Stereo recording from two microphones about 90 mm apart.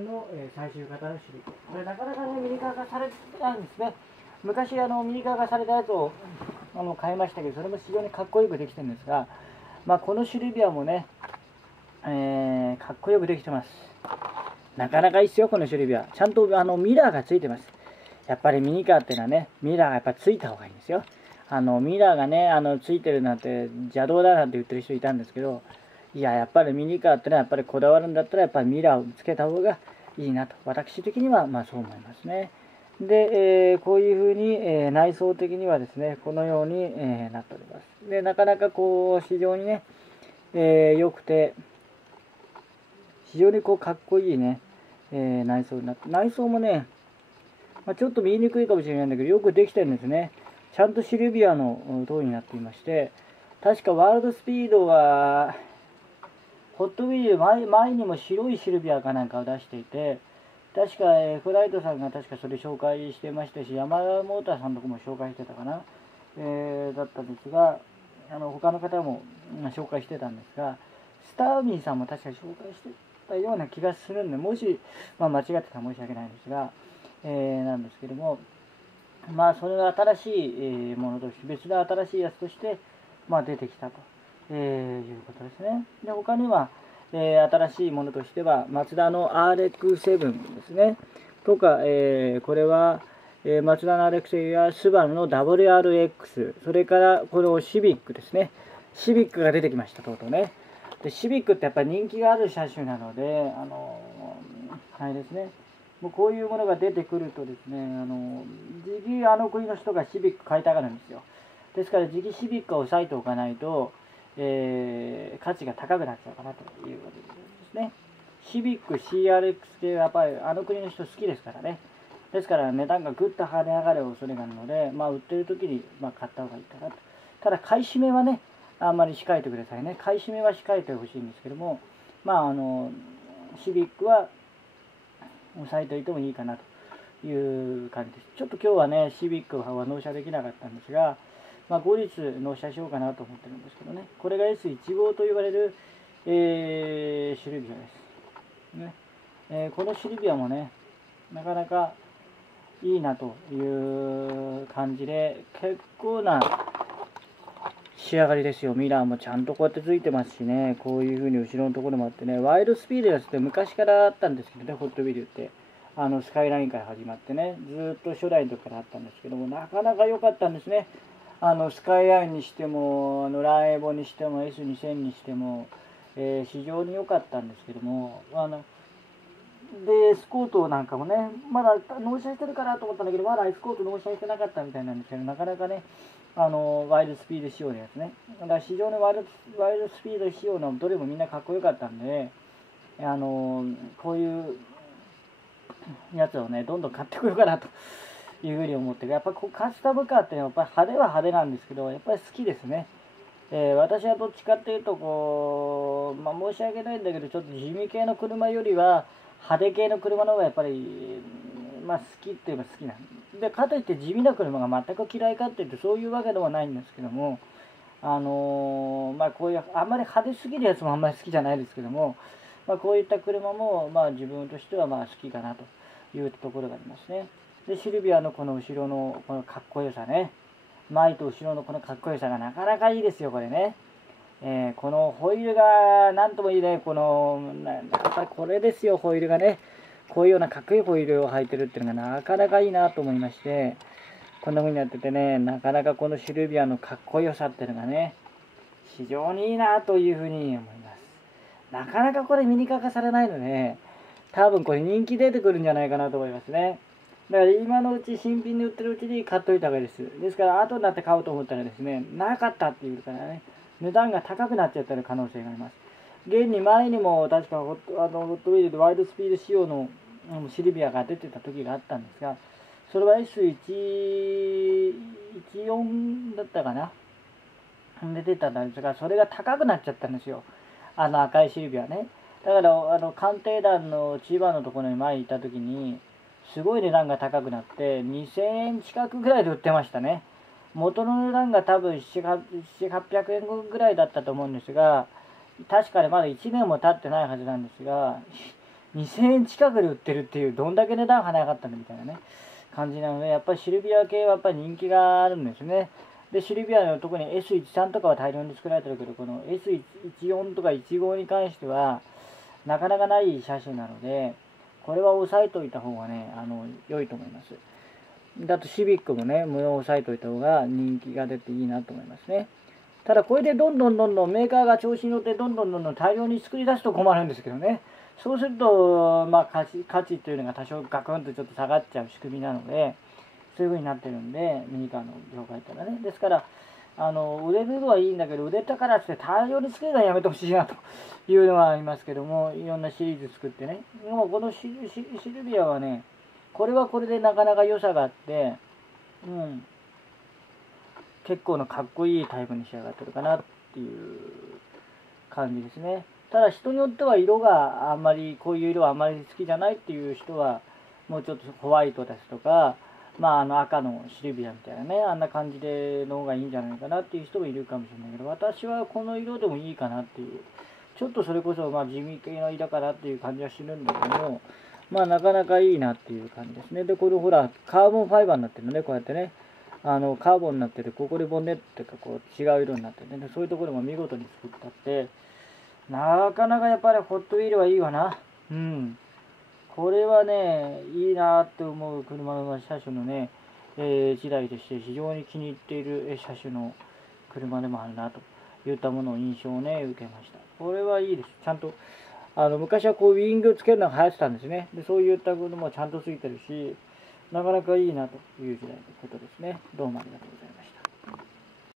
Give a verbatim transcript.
の最終型の種類、これなかなかねミニカー化されてたんですね。昔あのミニカー化されたやつをあの買いましたけど、それも非常にかっこよくできてるんですが、まあ、このシュリビアもね、えー、かっこよくできてます。なかなかいいですよ、このシュリビア。ちゃんとあのミラーがついてます。やっぱりミニカーっていうのはね、ミラーがやっぱついた方がいいんですよ。あのミラーがね、あのついてるなんて邪道だなんて言ってる人いたんですけど、いや、やっぱりミニカーってのはやっぱりこだわるんだったら、やっぱりミラーをつけた方がいいなと、私的にはまあそう思いますね。で、えー、こういうふうに、えー、内装的にはですね、このように、えー、なっております。で、なかなかこう、非常にね、えー、良くて、非常にこう、かっこいいね、えー、内装になって、内装もね、まあ、ちょっと見えにくいかもしれないんだけど、よくできてるんですね。ちゃんとシルビアの通りになっていまして、確かワールドスピードは、ホットウィール前、前にも白いシルビアかなんかを出していて、確かフライトさんが確かそれ紹介してましたし、ヤマダモーターさんとかも紹介してたかな、えー、だったんですが、あの他の方も紹介してたんですが、スターミーさんも確か紹介してたような気がするんで、もし、まあ、間違ってたら申し訳ないんですが、えー、なんですけども、まあそれが新しいものとして、別の新しいやつとして、まあ、出てきたと、えー、いうことですね。で、他には、えー、新しいものとしては、マツダの アールエックスセブン ですね。とか、えー、これは、えー、マツダの アールエックスセブン やスバルの ダブリューアールエックス、それからこのシビックですね。シビックが出てきました、とうとうね。で、シビックってやっぱり人気がある車種なので、あのー、はいですね。もうこういうものが出てくるとですね、あのー、次期あの国の人がシビック買いたがるんですよ。ですから次期シビックを抑えておかないと、えー、価値が高くなっちゃうかなということですね。シビック シーアールエックス 系はやっぱりあの国の人好きですからね。ですから値段がぐっと跳ね上がる恐れがあるので、まあ、売ってる時にまあ買った方がいいかなと。ただ買い占めはね、あんまり控えてくださいね。買い占めは控えてほしいんですけども、まああのシビックは抑えておいてもいいかなという感じです。ちょっと今日はね、シビックは納車できなかったんですが、まあ、後日納車しようかなと思ってるんですけどね。これが エスいち 号と言われる、えー、シルビアです。ねえー、このシルビアもね、なかなかいいなという感じで、結構な仕上がりですよ。ミラーもちゃんとこうやってついてますしね、こういうふうに後ろのところもあってね、ワイルドスピードやつって昔からあったんですけどね、ホットウィールって。あのスカイラインから始まってね、ずっと初代の時からあったんですけども、なかなか良かったんですね。あのスカイラインにしても、あのランエボにしても、エスにせん にしても、えー、非常に良かったんですけども、あので、エスコートなんかもね、まだ納車してるかなと思ったんだけど、まだエスコート納車してなかったみたいなんですけど、なかなかね、あのワイルドスピード仕様のやつね。だから非常にワイルド、ワイルドスピード仕様のどれもみんなかっこよかったんで、あのこういうやつをね、どんどん買ってこようかなというふうに思ってる。やっぱこうカスタムカーってやっぱり派手は派手なんですけど、やっぱり好きですね。えー、私はどっちかっていうとこう、まあ、申し訳ないんだけど、ちょっと地味系の車よりは派手系の車の方がやっぱり、まあ、好きって言えば好きなんで、かといって地味な車が全く嫌いかっていってそういうわけではないんですけども、 あのー、まあこういうあんまり派手すぎるやつもあんまり好きじゃないですけども、まあ、こういった車もまあ自分としてはまあ好きかなというところがありますね。でシルビアのこの後ろのこのかっこよさね、前と後ろのこのかっこよさがなかなかいいですよこれね。えー、このホイールが何とも言えない、このやっぱりこれですよ、ホイールがね、こういうようなかっこいいホイールを履いてるっていうのがなかなかいいなと思いまして、こんな風になっててね、なかなかこのシルビアのかっこよさっていうのがね、非常にいいなというふうに思います。なかなかこれミニカー化されないので、多分これ人気出てくるんじゃないかなと思いますね。だから今のうち、新品で売ってるうちに買っといた方がいいです。ですから後になって買おうと思ったらですね、なかったっていうからね、値段が高くなっちゃってる可能性があります。現に前にも確かホット、あのホットウィールでワイドスピード仕様のシルビアが出てた時があったんですが、それは エスいちよん だったかなで出たんですが、それが高くなっちゃったんですよ、あの赤いシルビアね。だからあの鑑定団の千葉のところに前行った時にすごい値段が高くなってにせんえん近くぐらいで売ってましたね。元の値段が多分ななひゃく、はっぴゃくえんぐらいだったと思うんですが、確かにまだいちねんも経ってないはずなんですが、にせんえん近くで売ってるっていう、どんだけ値段がなかったのみたいなね感じなので、やっぱりシルビア系はやっぱり人気があるんですね。でシルビアの特に エスいちさん とかは大量に作られてるけど、この エスいちよん とかいちごに関してはなかなかない車種なので、これは押さえておいた方がね、あの良いと思います。だとシビックもね、無用押さえておいた方が人気が出ていいなと思いますね。ただこれでどんどんどんどんメーカーが調子に乗ってどんどんどんどん大量に作り出すと困るんですけどね。そうすると、まあ、価値、価値というのが多少ガクンとちょっと下がっちゃう仕組みなので、そういう風になってるんで、ミニカーの業界ってのはね。ですから、あの売れるのはいいんだけど、売れたからって大量に作るのはやめてほしいなというのはありますけども、いろんなシリーズ作ってね。でもこのシル、シルビアはね、これはこれでなかなか良さがあって、うん、結構のかっこいいタイプに仕上がってるかなっていう感じですね。ただ人によっては色があんまり、こういう色はあんまり好きじゃないっていう人は、もうちょっとホワイトですとか、まあ、あの赤のシルビアみたいなね、あんな感じでの方がいいんじゃないかなっていう人もいるかもしれないけど、私はこの色でもいいかなっていう、ちょっとそれこそまあ地味系の色かなっていう感じはするんだけども、まあなかなかいいなっていう感じですね。で、これほら、カーボンファイバーになってるのね、こうやってね。あの、カーボンになってて、ここでボンネットとかこう違う色になっててね、そういうところも見事に作ったって、なかなかやっぱりホットウィールはいいわな。うん。これはね、いいなって思う車の車種のね、えー、一台として非常に気に入っている車種の車でもあるなといったものを印象をね、受けました。これはいいです。ちゃんと、あの昔はこうウィングをつけるのが流行ってたんですね。で、そういったこともちゃんとついてるし、なかなかいいなという時代のことですね。どうもありがとうございました。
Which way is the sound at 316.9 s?
10° right (ahead or behind).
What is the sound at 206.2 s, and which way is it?
Speech, 10° left (ahead or behind).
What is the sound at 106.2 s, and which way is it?
Speech, 15° left (ahead or behind).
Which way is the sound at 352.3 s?
Centre (ahead or behind).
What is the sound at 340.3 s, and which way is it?
Speech, 10° right (ahead or behind).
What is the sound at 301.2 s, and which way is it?
Speech, 15° left (ahead or behind).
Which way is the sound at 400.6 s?
10° left (ahead or behind).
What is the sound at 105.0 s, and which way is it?
Speech, 20° left (ahead or behind).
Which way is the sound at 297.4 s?
20° left (ahead or behind).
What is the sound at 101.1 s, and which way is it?
Speech, centre (ahead or behind).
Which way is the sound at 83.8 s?
25° left (ahead or behind).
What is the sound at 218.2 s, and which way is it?
Speech, 25° left (ahead or behind).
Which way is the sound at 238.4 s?
Centre (ahead or behind).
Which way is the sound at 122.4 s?
20° left (ahead or behind).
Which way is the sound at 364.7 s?
10° right (ahead or behind).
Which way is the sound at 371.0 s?
20° left (ahead or behind).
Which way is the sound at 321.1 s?
10° right (ahead or behind).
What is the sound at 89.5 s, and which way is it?
Speech, 20° right (ahead or behind).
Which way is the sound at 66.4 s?
20° left (ahead or behind).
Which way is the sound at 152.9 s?
15° left (ahead or behind).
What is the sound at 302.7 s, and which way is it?
Speech, 20° left (ahead or behind).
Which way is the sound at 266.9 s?
20° left (ahead or behind).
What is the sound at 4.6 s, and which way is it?
Speech, 25° left (ahead or behind).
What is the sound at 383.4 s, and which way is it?
Speech, 15° left (ahead or behind).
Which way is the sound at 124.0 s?
25° left (ahead or behind).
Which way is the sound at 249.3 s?
10° left (ahead or behind).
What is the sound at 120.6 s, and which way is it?
Speech, 25° left (ahead or behind).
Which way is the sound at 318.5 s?
15° right (ahead or behind).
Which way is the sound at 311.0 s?
5° left (ahead or behind).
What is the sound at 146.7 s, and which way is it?
Speech, 20° left (ahead or behind).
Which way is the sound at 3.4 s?
15° left (ahead or behind).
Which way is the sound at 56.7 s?
25° left (ahead or behind).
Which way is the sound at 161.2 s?
5° left (ahead or behind).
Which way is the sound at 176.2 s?
25° left (ahead or behind).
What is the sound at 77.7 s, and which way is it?
Speech, 10° left (ahead or behind).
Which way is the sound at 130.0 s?
20° left (ahead or behind).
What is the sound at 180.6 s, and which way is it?
Speech, 10° left (ahead or behind).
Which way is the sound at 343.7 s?
15° left (ahead or behind).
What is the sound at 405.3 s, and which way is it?
Speech, 10° left (ahead or behind).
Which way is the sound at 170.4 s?
25° left (ahead or behind).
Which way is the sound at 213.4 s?
20° left (ahead or behind).